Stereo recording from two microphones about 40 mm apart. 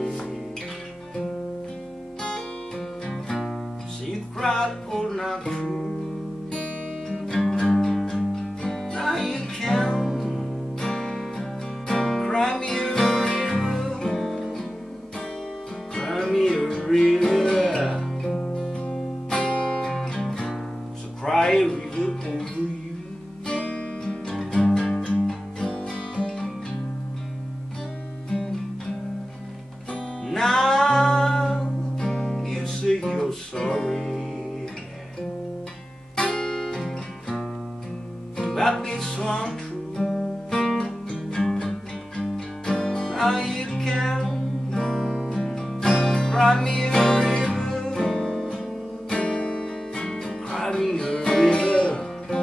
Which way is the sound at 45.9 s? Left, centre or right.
Left.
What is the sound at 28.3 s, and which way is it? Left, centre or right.
Music, centre.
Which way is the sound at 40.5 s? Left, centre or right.
Centre.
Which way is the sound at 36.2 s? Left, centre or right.
Left.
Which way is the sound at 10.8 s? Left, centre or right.
Centre.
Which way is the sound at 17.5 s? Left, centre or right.
Centre.